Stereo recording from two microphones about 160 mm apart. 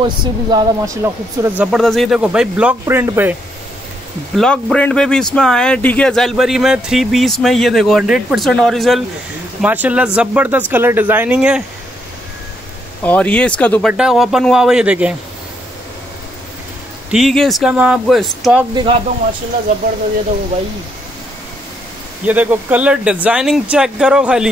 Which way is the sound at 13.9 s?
Centre (ahead or behind).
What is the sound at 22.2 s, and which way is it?
Speech, 10° right (ahead or behind).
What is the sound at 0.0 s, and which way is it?
Speech, 30° right (ahead or behind).